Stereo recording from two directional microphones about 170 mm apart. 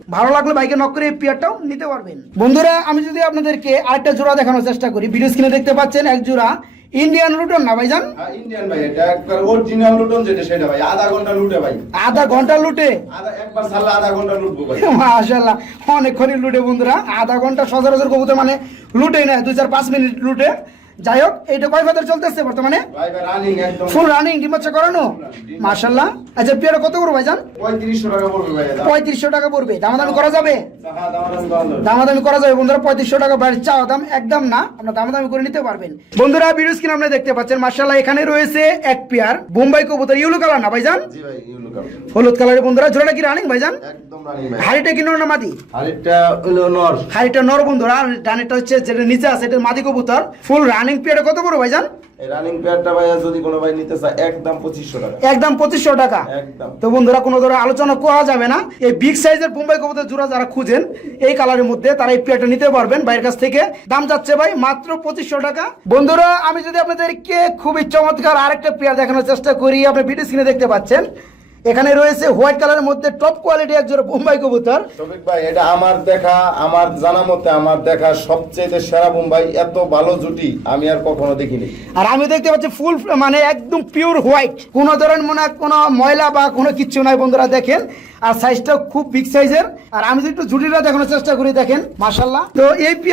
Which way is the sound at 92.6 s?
5° right (ahead or behind).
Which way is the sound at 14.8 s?
15° right (ahead or behind).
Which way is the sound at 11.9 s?
15° right (ahead or behind).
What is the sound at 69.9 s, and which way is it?
A woman's voice, 5° right (ahead or behind).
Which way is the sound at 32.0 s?
25° right (ahead or behind).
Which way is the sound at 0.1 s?
5° right (ahead or behind).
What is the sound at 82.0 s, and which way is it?
A woman's voice, 5° right (ahead or behind).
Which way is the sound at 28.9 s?
25° right (ahead or behind).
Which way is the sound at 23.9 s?
15° right (ahead or behind).